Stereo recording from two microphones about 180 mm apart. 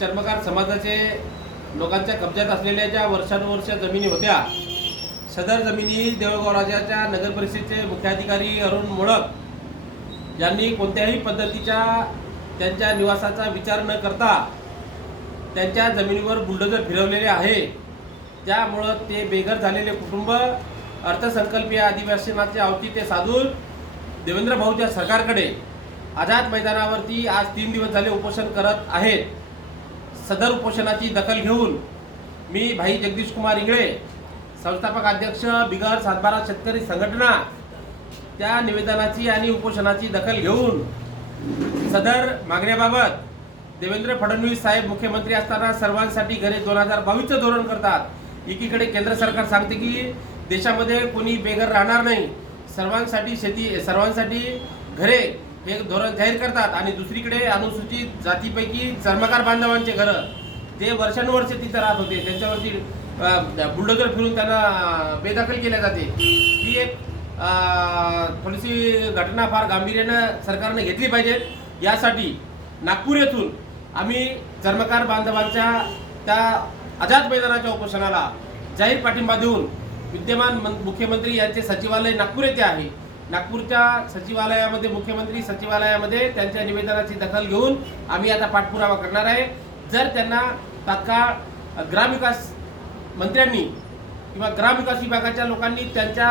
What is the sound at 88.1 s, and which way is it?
Speech, 20° right (ahead or behind).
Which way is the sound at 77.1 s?
15° right (ahead or behind).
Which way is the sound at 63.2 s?
15° right (ahead or behind).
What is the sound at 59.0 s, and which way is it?
A man's voice, 15° right (ahead or behind).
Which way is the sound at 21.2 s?
15° right (ahead or behind).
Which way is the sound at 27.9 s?
15° right (ahead or behind).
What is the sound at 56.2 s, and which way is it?
Speech, 15° right (ahead or behind).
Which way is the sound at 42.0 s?
15° right (ahead or behind).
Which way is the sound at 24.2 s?
15° right (ahead or behind).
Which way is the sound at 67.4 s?
15° right (ahead or behind).